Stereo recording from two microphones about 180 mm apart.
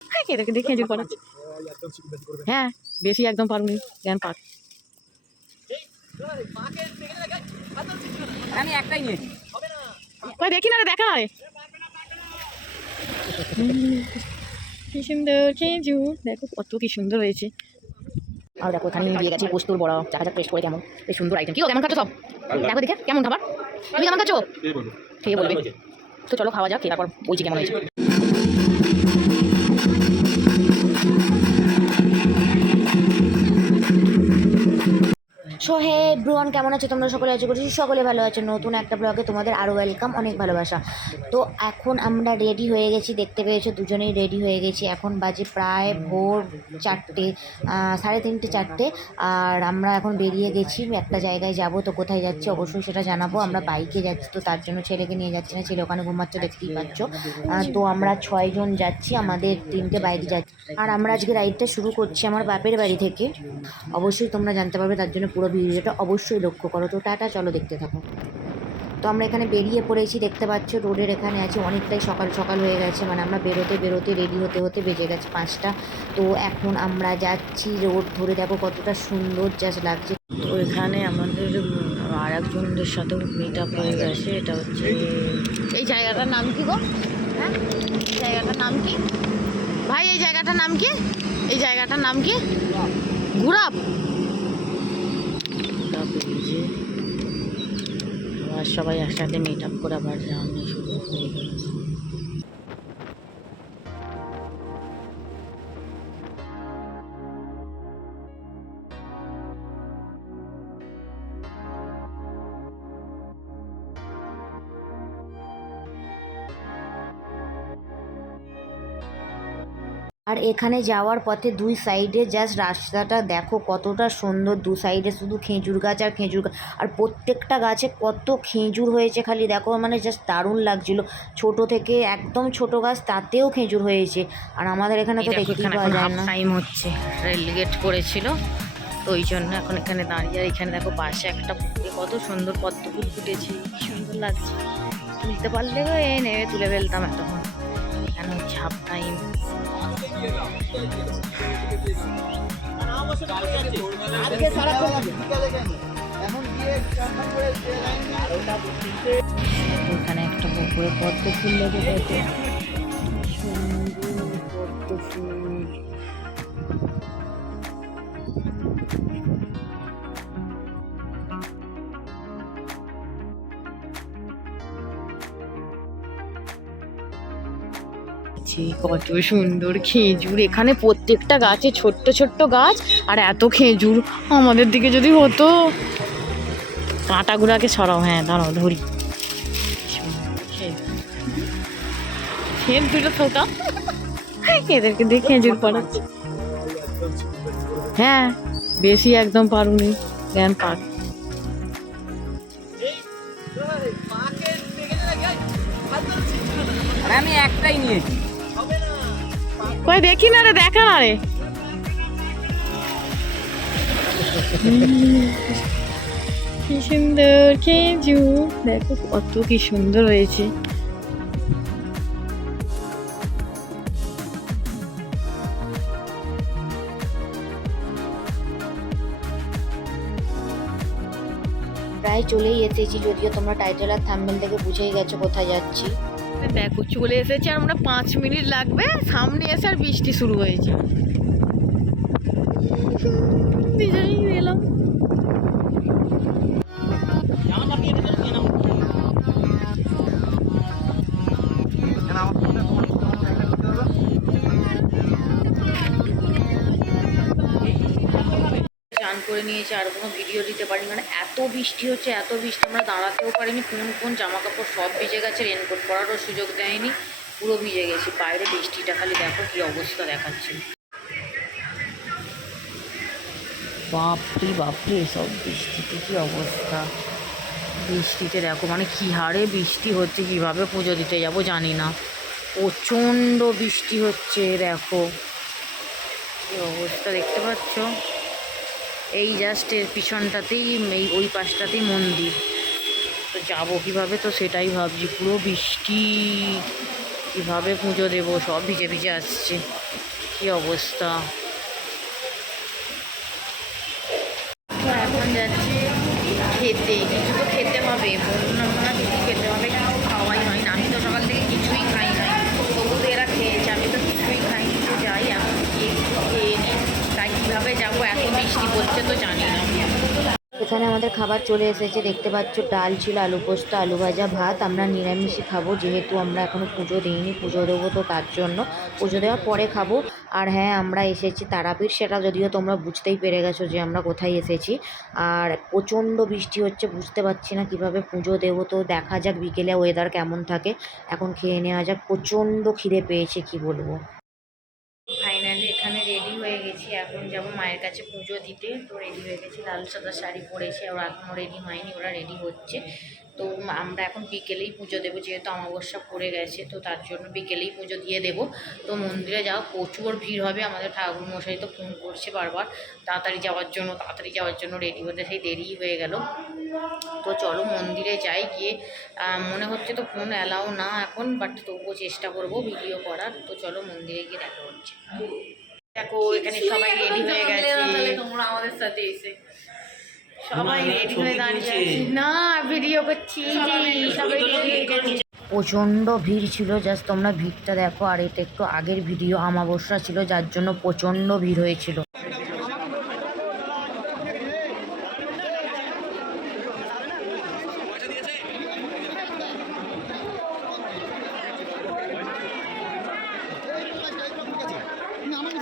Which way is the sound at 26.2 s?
5° right (ahead or behind).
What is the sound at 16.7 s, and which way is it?
Speech, 10° left (ahead or behind).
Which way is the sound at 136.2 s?
10° left (ahead or behind).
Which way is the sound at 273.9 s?
30° left (ahead or behind).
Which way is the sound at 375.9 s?
5° right (ahead or behind).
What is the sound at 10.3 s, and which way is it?
Speech, 10° left (ahead or behind).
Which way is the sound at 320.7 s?
15° right (ahead or behind).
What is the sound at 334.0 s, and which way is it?
Speech, 10° right (ahead or behind).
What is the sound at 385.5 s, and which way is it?
Speech, 20° right (ahead or behind).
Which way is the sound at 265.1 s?
Centre (ahead or behind).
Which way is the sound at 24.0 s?
5° right (ahead or behind).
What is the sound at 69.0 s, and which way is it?
A woman's voice, 20° right (ahead or behind).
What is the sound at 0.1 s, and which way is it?
Speech, 15° left (ahead or behind).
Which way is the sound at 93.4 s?
25° left (ahead or behind).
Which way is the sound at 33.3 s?
20° left (ahead or behind).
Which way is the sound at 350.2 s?
10° left (ahead or behind).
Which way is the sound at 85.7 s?
20° left (ahead or behind).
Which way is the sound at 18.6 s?
15° right (ahead or behind).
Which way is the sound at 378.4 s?
15° left (ahead or behind).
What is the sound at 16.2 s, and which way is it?
Speech, 20° left (ahead or behind).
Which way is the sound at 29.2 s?
10° left (ahead or behind).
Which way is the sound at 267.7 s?
Centre (ahead or behind).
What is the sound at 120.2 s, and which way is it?
Speech, 20° right (ahead or behind).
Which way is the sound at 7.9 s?
55° right (ahead or behind).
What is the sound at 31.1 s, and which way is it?
Music, 15° left (ahead or behind).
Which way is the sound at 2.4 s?
15° left (ahead or behind).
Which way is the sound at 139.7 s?
15° left (ahead or behind).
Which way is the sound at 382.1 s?
5° right (ahead or behind).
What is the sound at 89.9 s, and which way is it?
Speech, 20° left (ahead or behind).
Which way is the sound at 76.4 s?
20° right (ahead or behind).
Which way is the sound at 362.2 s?
Centre (ahead or behind).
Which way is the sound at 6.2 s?
30° right (ahead or behind).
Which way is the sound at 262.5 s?
Centre (ahead or behind).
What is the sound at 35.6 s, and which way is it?
A woman's voice, 30° right (ahead or behind).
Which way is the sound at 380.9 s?
10° right (ahead or behind).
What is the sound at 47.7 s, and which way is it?
A woman's voice, 20° right (ahead or behind).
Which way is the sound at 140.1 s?
Centre (ahead or behind).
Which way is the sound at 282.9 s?
15° left (ahead or behind).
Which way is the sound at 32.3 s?
25° left (ahead or behind).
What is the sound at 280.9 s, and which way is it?
Speech, 25° left (ahead or behind).